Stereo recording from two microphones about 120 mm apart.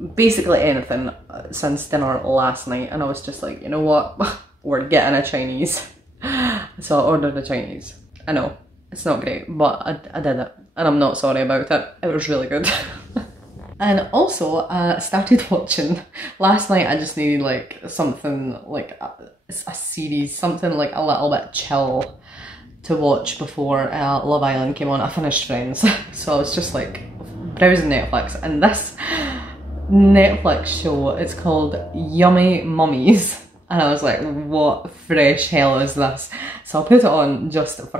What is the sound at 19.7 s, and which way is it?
Speech, 20° right (ahead or behind).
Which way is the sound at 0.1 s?
20° right (ahead or behind).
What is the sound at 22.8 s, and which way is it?
Speech, 5° right (ahead or behind).